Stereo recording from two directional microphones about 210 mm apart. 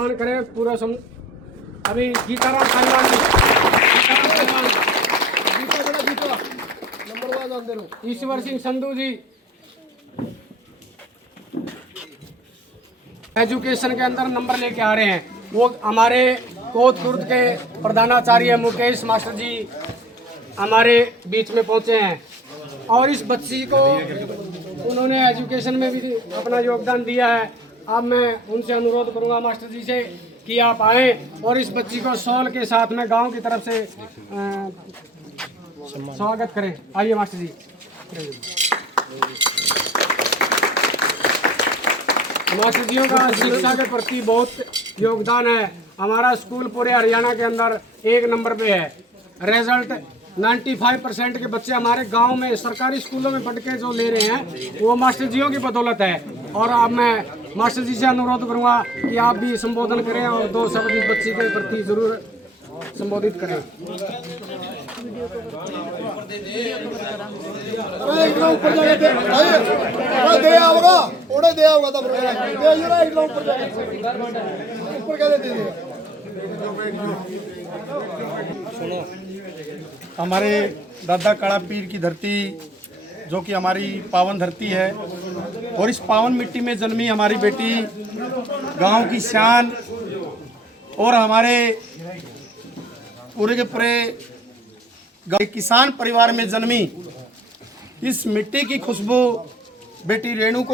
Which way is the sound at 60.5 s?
15° left (ahead or behind).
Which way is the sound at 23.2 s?
45° right (ahead or behind).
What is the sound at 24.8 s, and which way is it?
A man's voice, 30° right (ahead or behind).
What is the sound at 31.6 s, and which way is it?
Speech, 45° right (ahead or behind).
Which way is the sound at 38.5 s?
35° right (ahead or behind).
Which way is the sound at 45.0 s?
20° left (ahead or behind).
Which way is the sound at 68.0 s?
10° right (ahead or behind).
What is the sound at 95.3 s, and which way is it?
A man's voice, 10° right (ahead or behind).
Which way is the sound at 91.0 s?
10° right (ahead or behind).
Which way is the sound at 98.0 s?
5° right (ahead or behind).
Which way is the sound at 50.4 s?
25° left (ahead or behind).